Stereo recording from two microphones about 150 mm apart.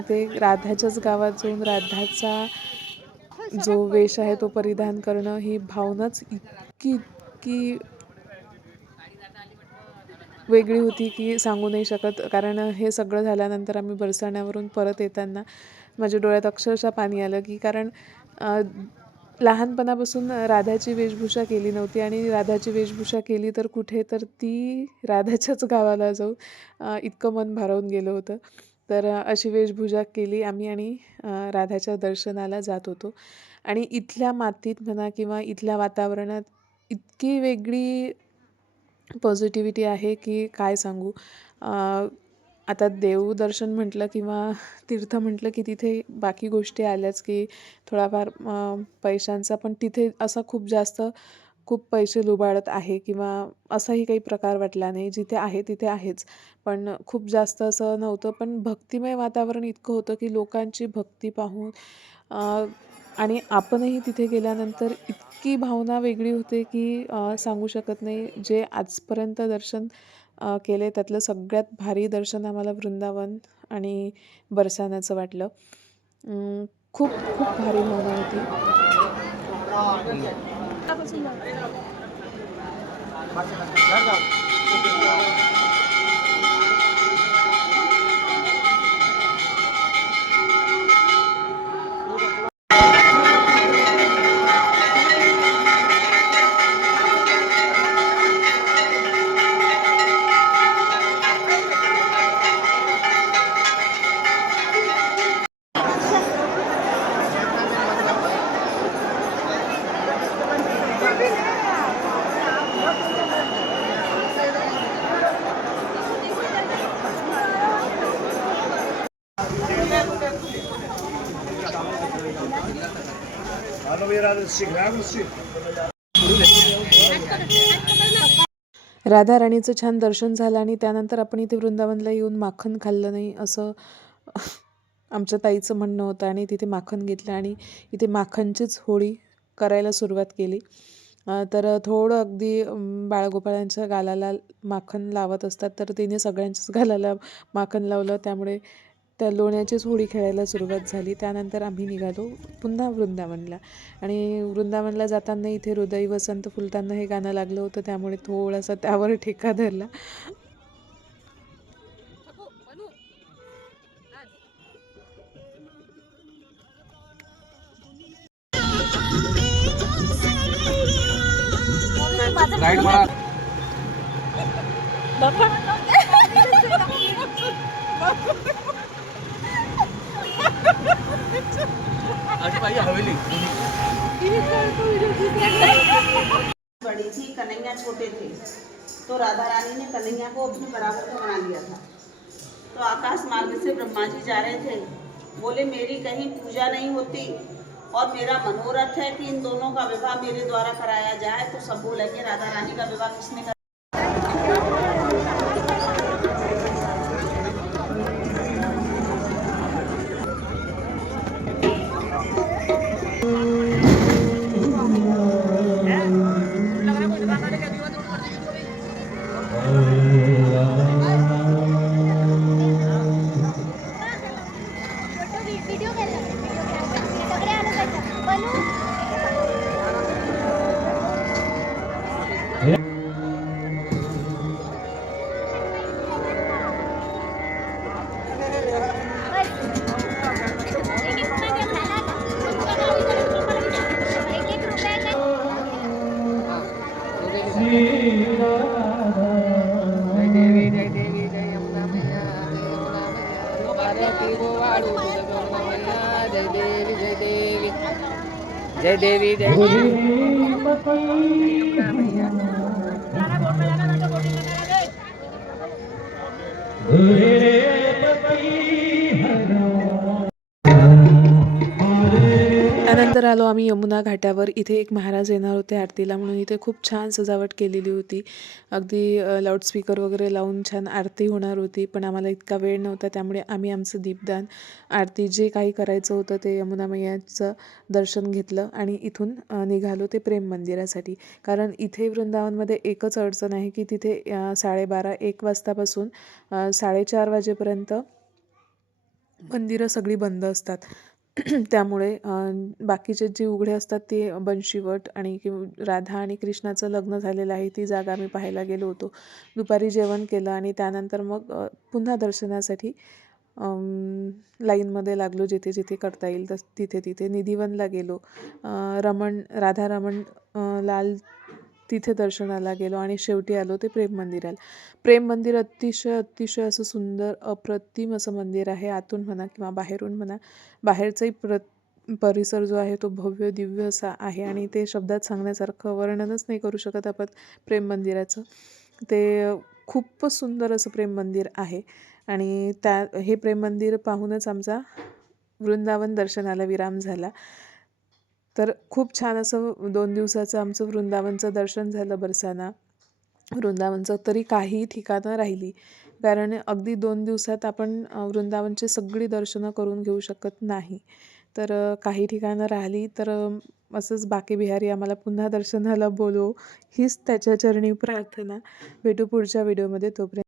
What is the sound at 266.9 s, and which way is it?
Music, 90° left.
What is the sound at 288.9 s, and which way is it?
Speech, 10° right (ahead or behind).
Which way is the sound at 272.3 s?
45° left (ahead or behind).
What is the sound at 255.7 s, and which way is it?
Music, 40° left (ahead or behind).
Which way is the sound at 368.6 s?
15° right (ahead or behind).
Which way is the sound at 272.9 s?
20° right (ahead or behind).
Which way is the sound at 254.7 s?
35° left (ahead or behind).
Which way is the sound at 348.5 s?
20° right (ahead or behind).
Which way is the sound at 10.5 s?
5° right (ahead or behind).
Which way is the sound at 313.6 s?
15° right (ahead or behind).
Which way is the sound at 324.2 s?
10° right (ahead or behind).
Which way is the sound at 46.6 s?
5° left (ahead or behind).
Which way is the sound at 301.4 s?
Centre (ahead or behind).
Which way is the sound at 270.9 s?
65° left (ahead or behind).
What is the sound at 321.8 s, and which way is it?
A woman's voice, 10° right (ahead or behind).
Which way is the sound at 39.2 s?
5° right (ahead or behind).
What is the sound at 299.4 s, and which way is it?
Speech, 10° right (ahead or behind).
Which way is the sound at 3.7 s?
5° right (ahead or behind).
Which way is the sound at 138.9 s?
15° right (ahead or behind).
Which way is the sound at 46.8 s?
5° right (ahead or behind).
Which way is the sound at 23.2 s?
10° right (ahead or behind).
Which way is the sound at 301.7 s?
10° right (ahead or behind).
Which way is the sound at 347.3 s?
10° right (ahead or behind).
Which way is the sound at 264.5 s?
45° left (ahead or behind).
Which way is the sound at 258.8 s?
15° left (ahead or behind).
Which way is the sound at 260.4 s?
25° right (ahead or behind).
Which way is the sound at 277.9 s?
15° right (ahead or behind).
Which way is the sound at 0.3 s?
15° right (ahead or behind).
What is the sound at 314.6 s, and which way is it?
A woman's voice, 15° right (ahead or behind).